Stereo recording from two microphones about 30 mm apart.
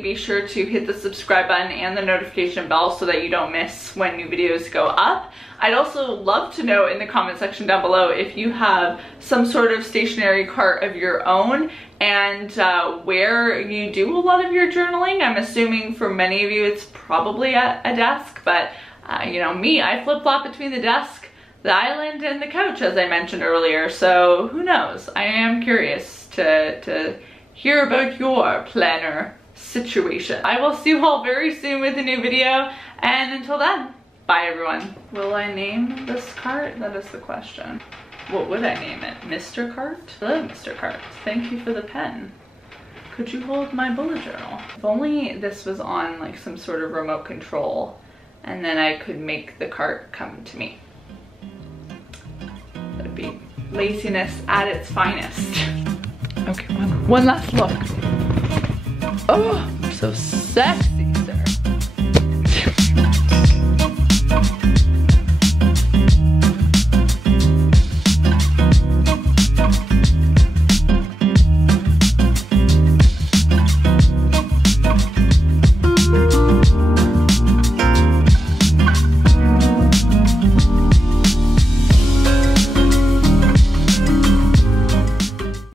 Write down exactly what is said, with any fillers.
Be sure to hit the subscribe button and the notification bell so that you don't miss when new videos go up. I'd also love to know in the comment section down below if you have some sort of stationary cart of your own and uh, where you do a lot of your journaling. I'm assuming for many of you it's probably at a desk, but uh, you know me, I flip-flop between the desk, the island, and the couch, as I mentioned earlier, so who knows? I am curious to, to hear about your planner situation. I will see you all very soon with a new video, and until then, bye everyone. Will I name this cart? That is the question. What would I name it? Mister Cart? Hello, Mister Cart. Thank you for the pen. Could you hold my bullet journal? If only this was on like some sort of remote control, and then I could make the cart come to me. That'd be laziness at its finest. Okay, one, one last look. Oh, so sexy, sir.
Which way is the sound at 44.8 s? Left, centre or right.
Centre.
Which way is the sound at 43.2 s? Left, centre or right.
Centre.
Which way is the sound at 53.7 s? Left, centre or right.
Centre.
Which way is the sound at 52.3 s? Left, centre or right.
Centre.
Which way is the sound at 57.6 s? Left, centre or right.
Centre.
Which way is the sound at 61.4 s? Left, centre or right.
Centre.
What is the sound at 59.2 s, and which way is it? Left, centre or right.
Speech, right.